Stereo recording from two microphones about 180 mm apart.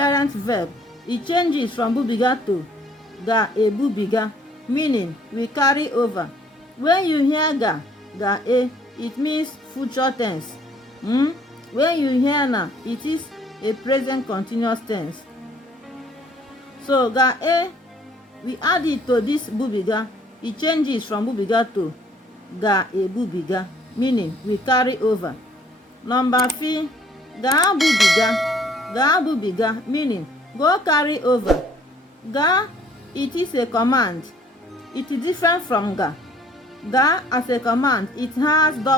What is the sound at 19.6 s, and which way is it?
Speech, 25° left (ahead or behind).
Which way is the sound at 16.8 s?
25° left (ahead or behind).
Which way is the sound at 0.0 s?
20° left (ahead or behind).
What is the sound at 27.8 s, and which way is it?
Bell, centre (ahead or behind).